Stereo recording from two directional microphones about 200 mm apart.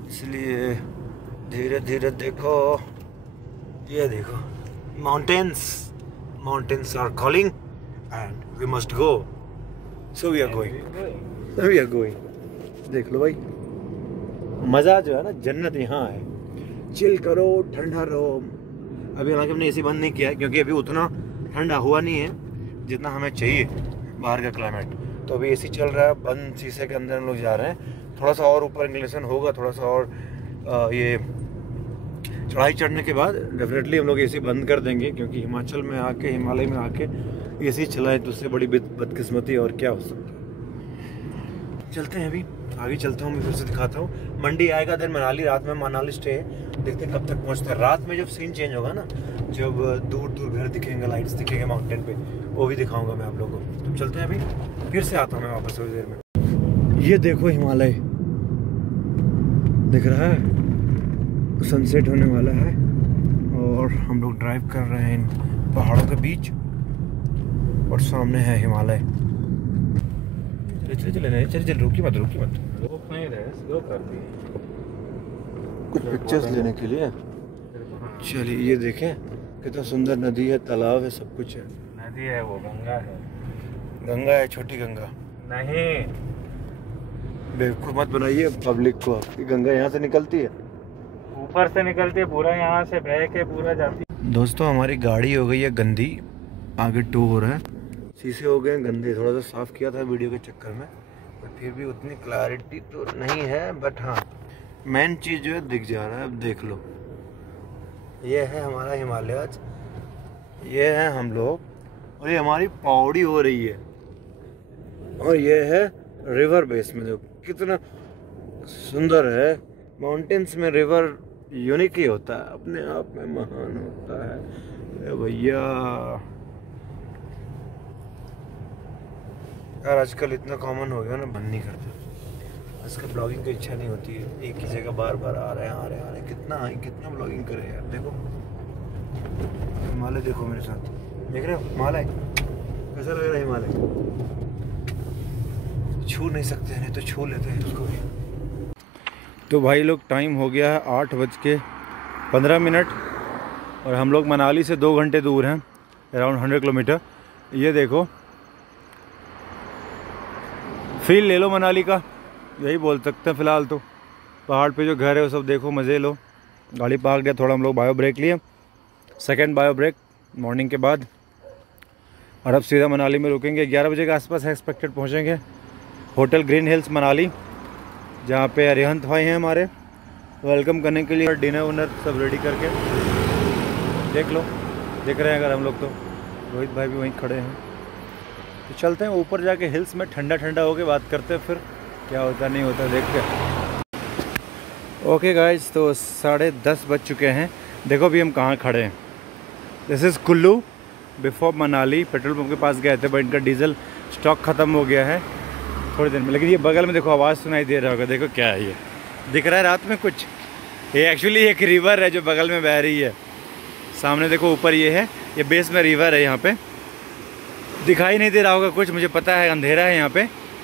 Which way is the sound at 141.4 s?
10° left (ahead or behind).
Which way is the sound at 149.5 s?
10° right (ahead or behind).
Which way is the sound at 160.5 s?
35° left (ahead or behind).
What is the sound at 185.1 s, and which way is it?
Speech, 5° left (ahead or behind).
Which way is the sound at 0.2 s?
5° right (ahead or behind).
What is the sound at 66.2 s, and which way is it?
Speech, 5° left (ahead or behind).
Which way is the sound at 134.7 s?
5° right (ahead or behind).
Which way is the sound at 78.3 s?
5° right (ahead or behind).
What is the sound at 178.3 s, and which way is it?
Speech, 5° right (ahead or behind).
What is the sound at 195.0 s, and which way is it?
Speech, 10° right (ahead or behind).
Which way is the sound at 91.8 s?
45° left (ahead or behind).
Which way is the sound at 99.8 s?
5° left (ahead or behind).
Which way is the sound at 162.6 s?
10° right (ahead or behind).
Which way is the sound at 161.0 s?
5° right (ahead or behind).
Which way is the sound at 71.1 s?
10° right (ahead or behind).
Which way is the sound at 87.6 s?
25° right (ahead or behind).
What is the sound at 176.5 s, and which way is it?
Speech, centre (ahead or behind).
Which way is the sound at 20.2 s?
Centre (ahead or behind).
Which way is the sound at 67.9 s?
Centre (ahead or behind).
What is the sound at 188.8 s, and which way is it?
Speech, centre (ahead or behind).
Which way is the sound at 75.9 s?
15° left (ahead or behind).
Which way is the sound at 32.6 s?
15° right (ahead or behind).